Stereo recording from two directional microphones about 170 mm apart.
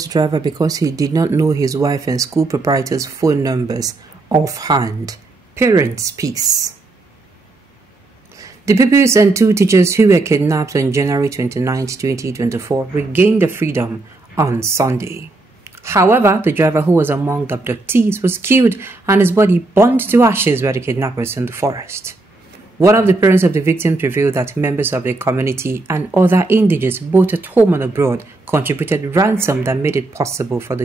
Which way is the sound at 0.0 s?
25° right (ahead or behind).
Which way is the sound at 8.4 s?
20° right (ahead or behind).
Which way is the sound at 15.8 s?
15° right (ahead or behind).